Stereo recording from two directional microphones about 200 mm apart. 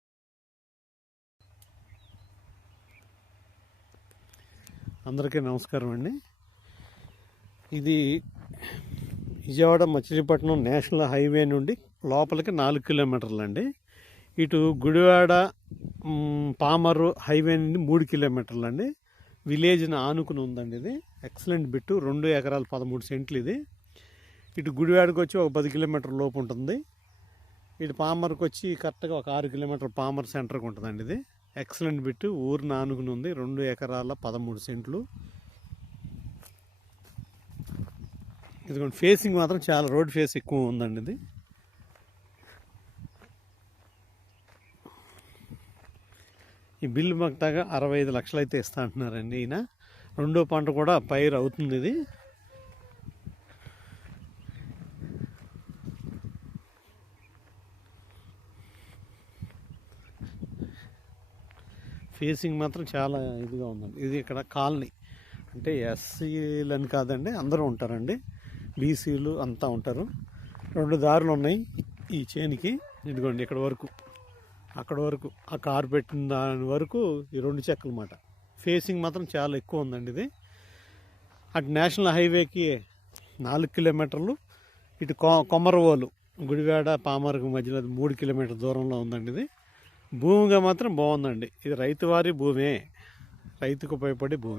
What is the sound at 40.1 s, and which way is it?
Speech, centre (ahead or behind).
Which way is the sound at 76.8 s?
25° left (ahead or behind).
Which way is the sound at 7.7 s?
20° left (ahead or behind).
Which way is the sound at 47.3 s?
5° left (ahead or behind).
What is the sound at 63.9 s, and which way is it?
Speech, 5° right (ahead or behind).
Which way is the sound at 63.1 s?
20° right (ahead or behind).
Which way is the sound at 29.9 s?
5° right (ahead or behind).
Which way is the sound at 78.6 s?
5° left (ahead or behind).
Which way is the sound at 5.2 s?
15° left (ahead or behind).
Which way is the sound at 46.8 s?
10° left (ahead or behind).